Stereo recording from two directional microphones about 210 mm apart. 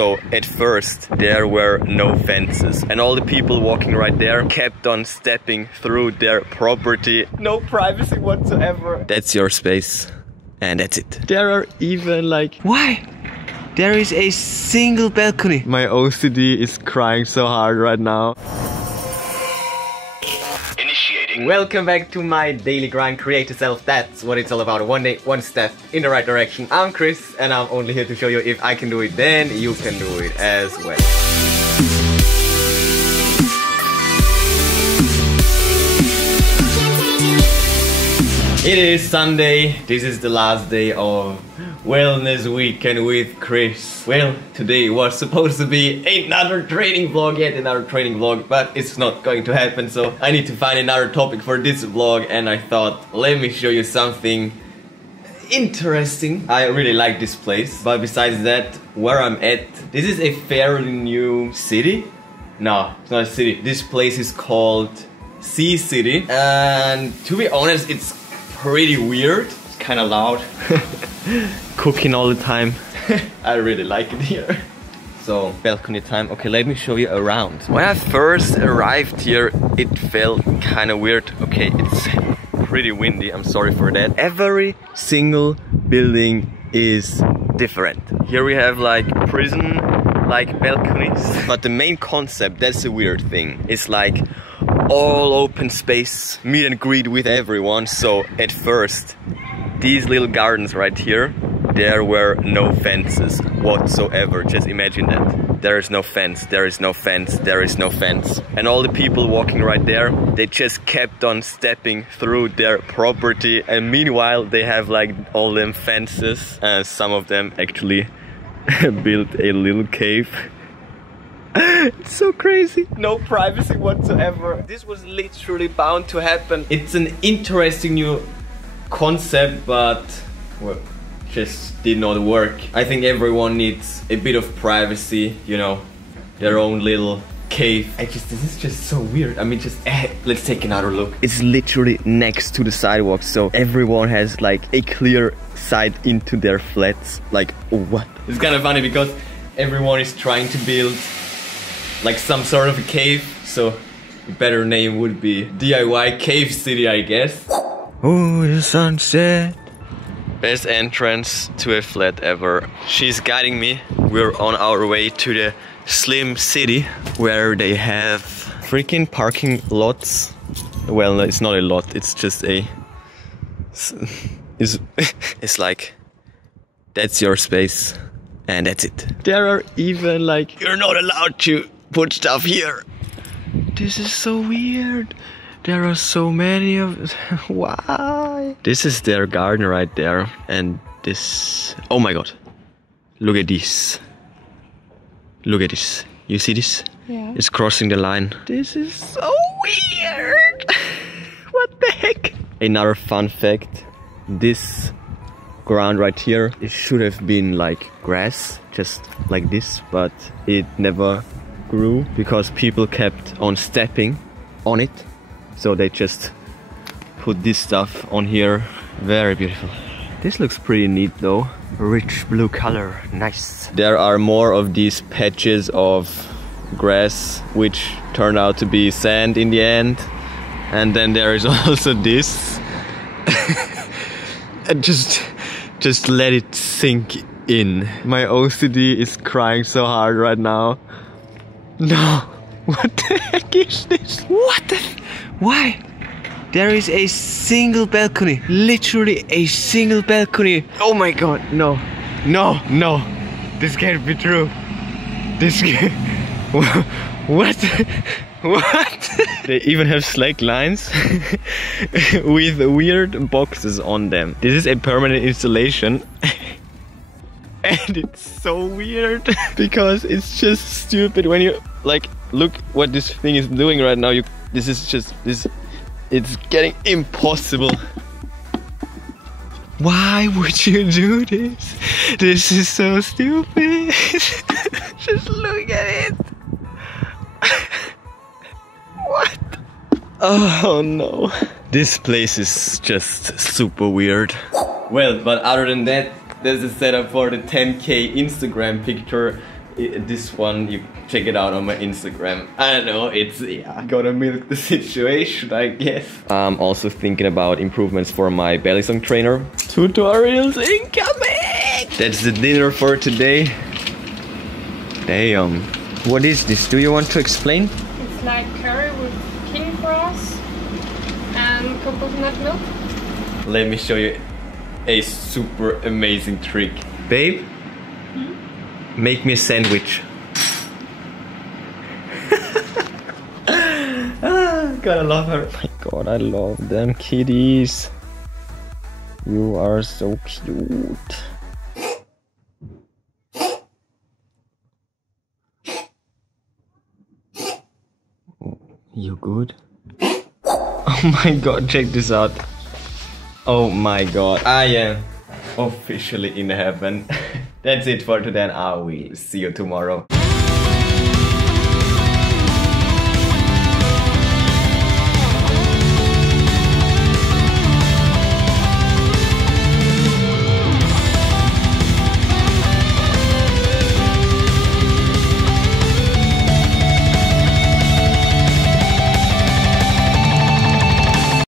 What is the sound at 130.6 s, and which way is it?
Speech, 15° left (ahead or behind).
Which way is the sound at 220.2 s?
10° right (ahead or behind).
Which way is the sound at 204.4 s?
10° right (ahead or behind).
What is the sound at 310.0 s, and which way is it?
Speech, 5° left (ahead or behind).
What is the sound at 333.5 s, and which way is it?
Throat clearing, 15° right (ahead or behind).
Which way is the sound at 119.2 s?
5° right (ahead or behind).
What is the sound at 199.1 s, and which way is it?
Cat, 5° right (ahead or behind).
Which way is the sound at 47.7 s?
5° right (ahead or behind).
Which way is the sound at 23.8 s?
Centre (ahead or behind).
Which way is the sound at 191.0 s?
Centre (ahead or behind).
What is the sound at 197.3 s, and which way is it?
Speech, 5° right (ahead or behind).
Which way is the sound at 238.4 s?
10° left (ahead or behind).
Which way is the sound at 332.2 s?
10° right (ahead or behind).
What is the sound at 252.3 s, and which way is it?
Speech, centre (ahead or behind).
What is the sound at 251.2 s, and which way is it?
Speech, 10° right (ahead or behind).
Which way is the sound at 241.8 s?
5° left (ahead or behind).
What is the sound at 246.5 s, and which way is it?
Speech, 10° right (ahead or behind).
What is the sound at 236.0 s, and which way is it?
Speech, centre (ahead or behind).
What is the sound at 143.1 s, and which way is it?
Speech, 15° right (ahead or behind).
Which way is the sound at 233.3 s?
Centre (ahead or behind).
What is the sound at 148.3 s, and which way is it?
Speech, centre (ahead or behind).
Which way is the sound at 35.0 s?
Centre (ahead or behind).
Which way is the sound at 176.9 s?
5° right (ahead or behind).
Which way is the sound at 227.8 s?
5° right (ahead or behind).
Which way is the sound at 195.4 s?
5° right (ahead or behind).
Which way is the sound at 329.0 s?
10° right (ahead or behind).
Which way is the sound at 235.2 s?
Centre (ahead or behind).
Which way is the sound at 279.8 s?
5° right (ahead or behind).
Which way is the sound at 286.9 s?
5° right (ahead or behind).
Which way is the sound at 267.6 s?
Centre (ahead or behind).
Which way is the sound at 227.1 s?
15° right (ahead or behind).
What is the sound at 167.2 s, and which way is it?
Speech, 10° right (ahead or behind).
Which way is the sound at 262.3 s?
Centre (ahead or behind).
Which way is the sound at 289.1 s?
5° right (ahead or behind).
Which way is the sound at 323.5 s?
5° right (ahead or behind).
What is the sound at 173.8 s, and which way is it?
Speech, centre (ahead or behind).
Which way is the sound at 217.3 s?
5° right (ahead or behind).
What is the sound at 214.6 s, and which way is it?
Speech, 20° right (ahead or behind).